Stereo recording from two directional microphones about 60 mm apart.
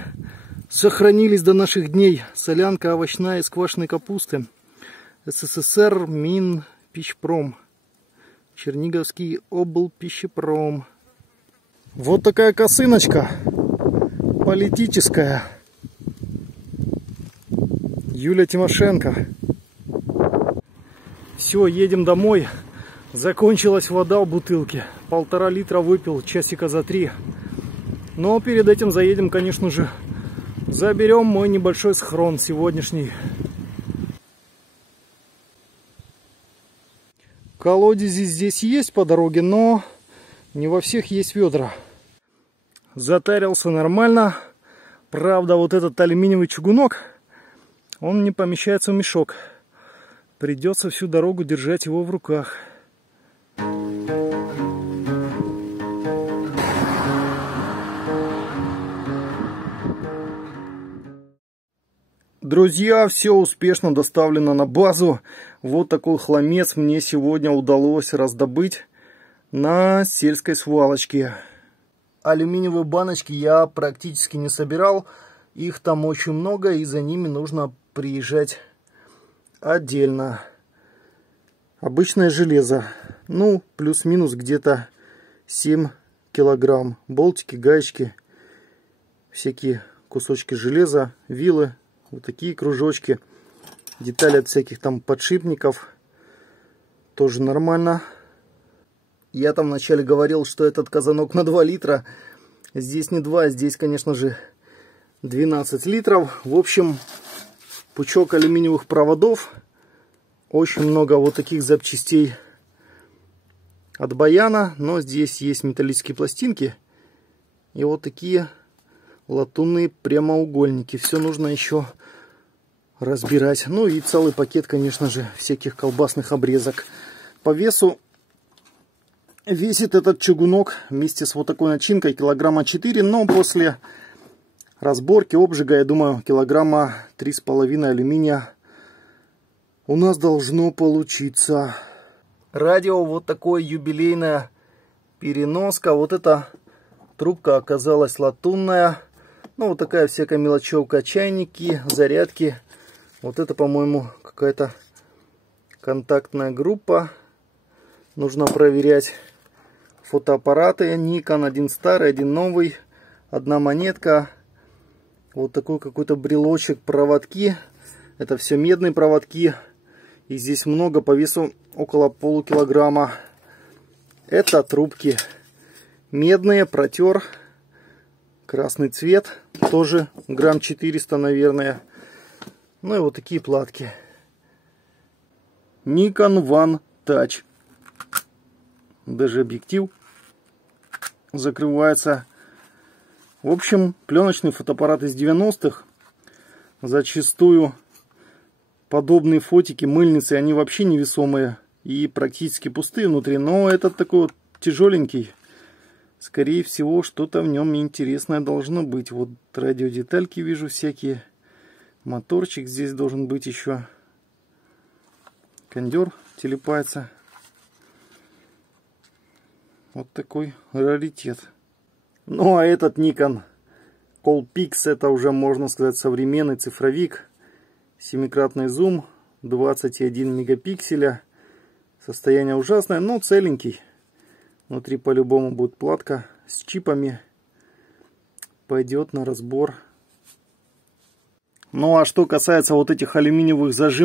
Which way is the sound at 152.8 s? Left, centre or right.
Right.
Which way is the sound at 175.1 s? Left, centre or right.
Right.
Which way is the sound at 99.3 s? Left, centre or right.
Right.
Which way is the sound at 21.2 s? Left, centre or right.
Right.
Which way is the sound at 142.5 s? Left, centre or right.
Right.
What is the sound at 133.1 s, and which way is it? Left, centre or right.
Speech, right.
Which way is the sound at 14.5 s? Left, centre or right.
Right.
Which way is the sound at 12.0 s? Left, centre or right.
Right.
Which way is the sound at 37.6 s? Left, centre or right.
Centre.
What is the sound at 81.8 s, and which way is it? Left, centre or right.
A man's voice, right.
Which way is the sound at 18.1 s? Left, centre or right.
Right.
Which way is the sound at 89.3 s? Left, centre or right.
Right.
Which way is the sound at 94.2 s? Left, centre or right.
Right.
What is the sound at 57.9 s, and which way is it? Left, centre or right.
Music, centre.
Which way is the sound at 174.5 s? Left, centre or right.
Right.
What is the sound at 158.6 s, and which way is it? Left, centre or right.
Speech, right.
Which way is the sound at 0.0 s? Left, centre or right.
Right.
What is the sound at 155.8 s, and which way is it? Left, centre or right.
Speech, right.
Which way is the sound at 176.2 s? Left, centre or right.
Right.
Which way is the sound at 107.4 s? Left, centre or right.
Right.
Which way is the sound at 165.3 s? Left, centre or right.
Right.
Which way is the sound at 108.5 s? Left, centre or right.
Right.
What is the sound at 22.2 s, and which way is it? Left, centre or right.
Speech, right.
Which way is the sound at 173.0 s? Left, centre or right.
Right.